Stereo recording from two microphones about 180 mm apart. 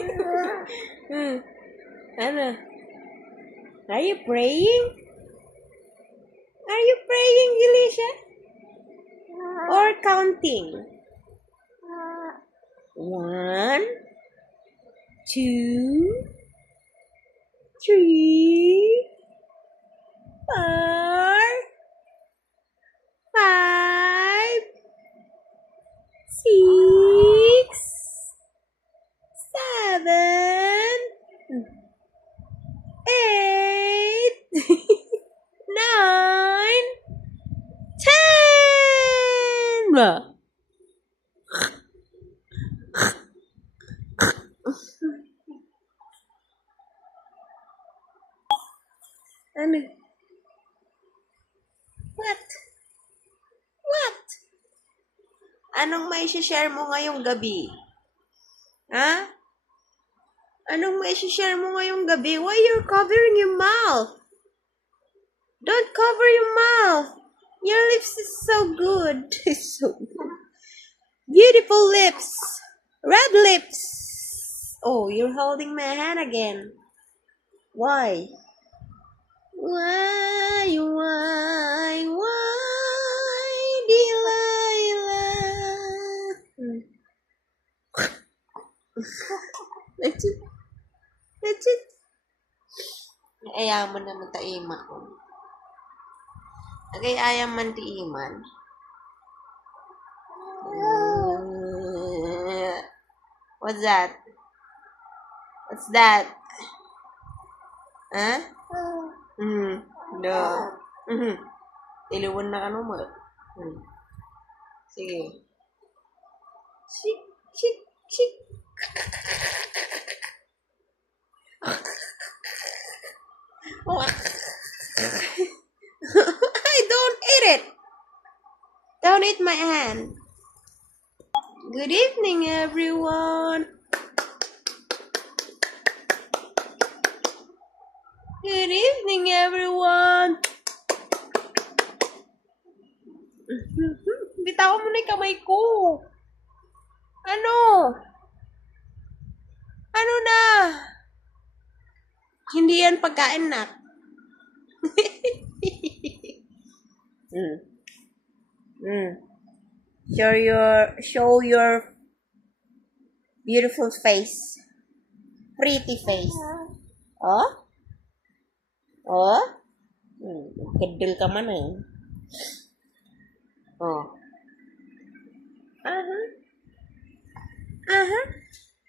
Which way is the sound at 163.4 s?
10° right (ahead or behind).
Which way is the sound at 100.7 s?
15° right (ahead or behind).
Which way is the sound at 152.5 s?
Centre (ahead or behind).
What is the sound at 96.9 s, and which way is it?
A woman's voice, centre (ahead or behind).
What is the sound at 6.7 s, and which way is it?
A child's voice, 10° right (ahead or behind).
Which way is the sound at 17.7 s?
15° right (ahead or behind).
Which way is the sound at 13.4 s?
10° right (ahead or behind).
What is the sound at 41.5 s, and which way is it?
Hiccup, 10° right (ahead or behind).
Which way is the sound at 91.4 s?
15° right (ahead or behind).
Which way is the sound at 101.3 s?
5° right (ahead or behind).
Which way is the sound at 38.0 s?
5° right (ahead or behind).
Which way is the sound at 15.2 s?
10° right (ahead or behind).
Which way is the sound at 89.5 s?
20° right (ahead or behind).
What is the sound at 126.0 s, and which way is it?
Baby laughter, 15° right (ahead or behind).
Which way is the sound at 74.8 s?
10° right (ahead or behind).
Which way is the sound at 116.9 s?
10° right (ahead or behind).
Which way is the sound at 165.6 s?
20° right (ahead or behind).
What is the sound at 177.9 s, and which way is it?
Speech, 10° right (ahead or behind).